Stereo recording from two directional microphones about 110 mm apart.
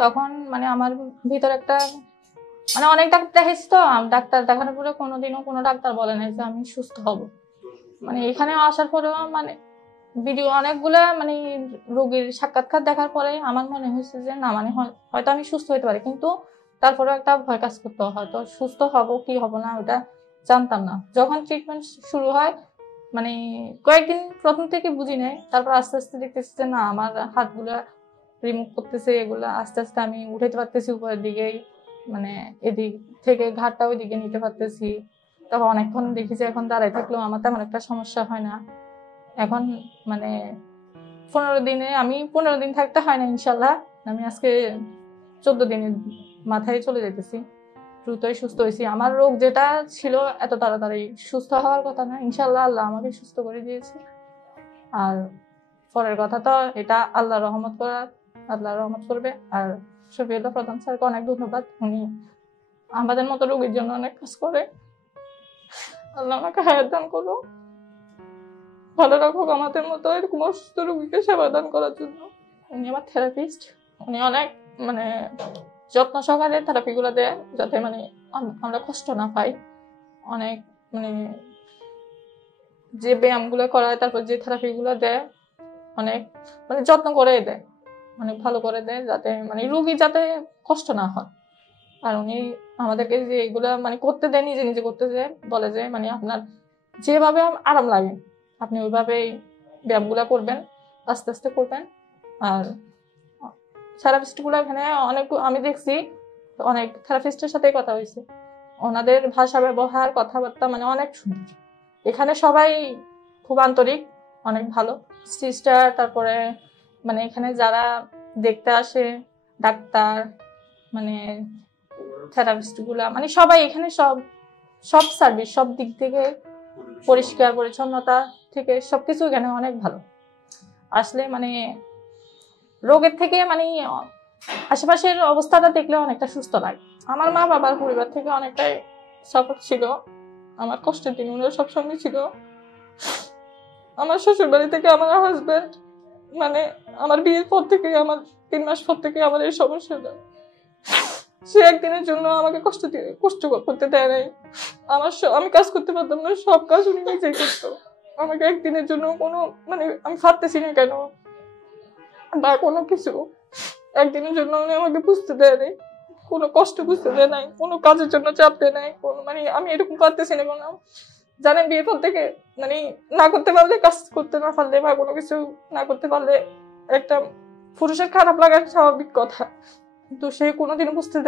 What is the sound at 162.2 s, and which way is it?
A woman's voice, 35° right (ahead or behind).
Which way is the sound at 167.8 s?
40° right (ahead or behind).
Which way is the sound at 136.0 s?
35° right (ahead or behind).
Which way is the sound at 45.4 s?
35° right (ahead or behind).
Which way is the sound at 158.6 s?
35° right (ahead or behind).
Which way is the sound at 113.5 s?
35° right (ahead or behind).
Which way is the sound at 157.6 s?
15° right (ahead or behind).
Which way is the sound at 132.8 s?
35° right (ahead or behind).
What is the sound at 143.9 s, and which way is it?
Speech, 40° right (ahead or behind).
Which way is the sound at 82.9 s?
35° right (ahead or behind).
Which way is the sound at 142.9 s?
40° right (ahead or behind).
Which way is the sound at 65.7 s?
40° right (ahead or behind).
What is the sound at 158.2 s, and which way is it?
Speech, 40° right (ahead or behind).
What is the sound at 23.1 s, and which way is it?
A woman's voice, 35° right (ahead or behind).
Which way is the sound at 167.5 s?
15° right (ahead or behind).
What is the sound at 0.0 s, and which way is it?
A woman's voice, 35° right (ahead or behind).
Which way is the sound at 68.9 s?
35° right (ahead or behind).